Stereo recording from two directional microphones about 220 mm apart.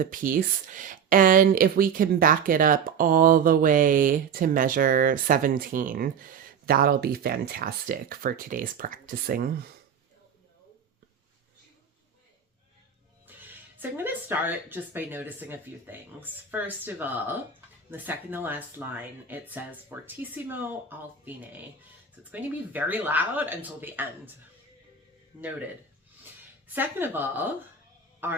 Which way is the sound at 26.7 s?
10° right (ahead or behind).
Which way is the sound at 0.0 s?
40° right (ahead or behind).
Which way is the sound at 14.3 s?
10° right (ahead or behind).